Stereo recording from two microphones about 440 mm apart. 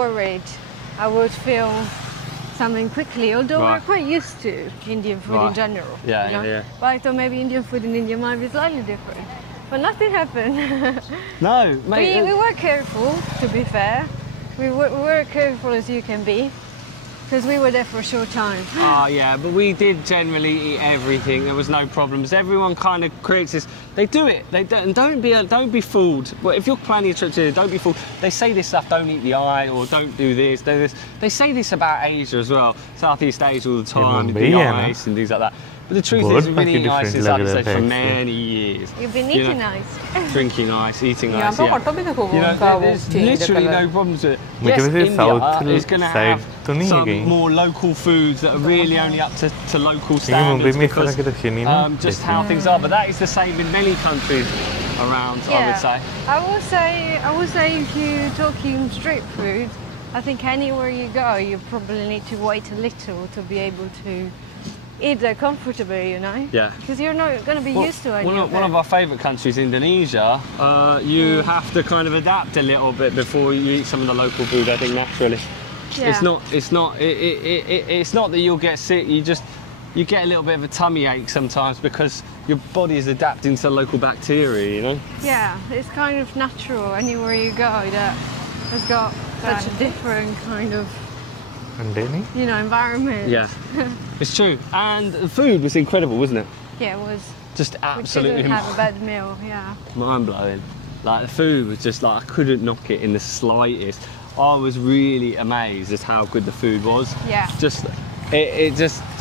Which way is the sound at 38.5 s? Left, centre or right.
Left.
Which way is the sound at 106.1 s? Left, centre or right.
Left.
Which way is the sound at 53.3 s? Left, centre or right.
Left.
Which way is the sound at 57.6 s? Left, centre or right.
Right.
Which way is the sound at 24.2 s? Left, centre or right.
Left.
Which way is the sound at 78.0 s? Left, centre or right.
Left.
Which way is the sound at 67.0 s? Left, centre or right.
Right.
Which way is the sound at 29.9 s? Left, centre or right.
Left.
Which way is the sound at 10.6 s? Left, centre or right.
Right.